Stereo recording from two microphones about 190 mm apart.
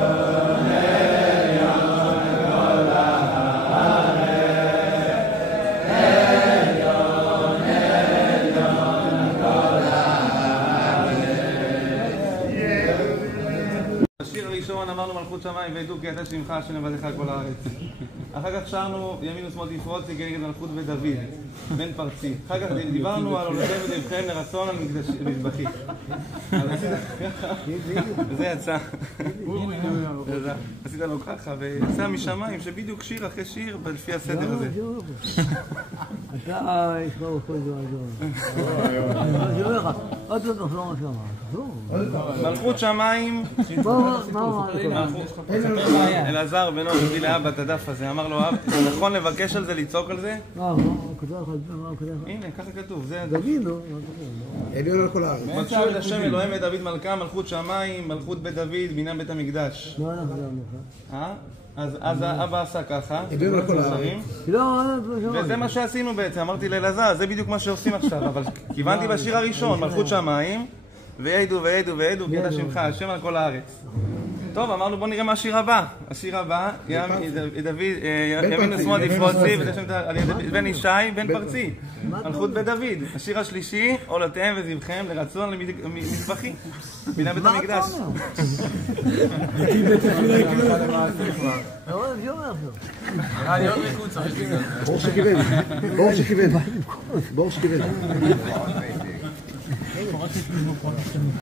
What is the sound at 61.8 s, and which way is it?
A man's voice, centre (ahead or behind).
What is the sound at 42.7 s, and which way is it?
A man's voice, 10° left (ahead or behind).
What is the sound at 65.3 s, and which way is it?
A man's voice, 5° left (ahead or behind).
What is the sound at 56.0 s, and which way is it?
A man's voice, centre (ahead or behind).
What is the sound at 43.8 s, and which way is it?
Speech, 15° right (ahead or behind).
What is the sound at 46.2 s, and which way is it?
A man's voice, 10° left (ahead or behind).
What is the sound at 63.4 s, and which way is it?
Speech, 60° left (ahead or behind).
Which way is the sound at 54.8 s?
60° left (ahead or behind).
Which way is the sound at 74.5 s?
5° left (ahead or behind).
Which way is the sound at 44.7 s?
30° right (ahead or behind).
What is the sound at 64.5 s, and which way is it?
Music, 15° right (ahead or behind).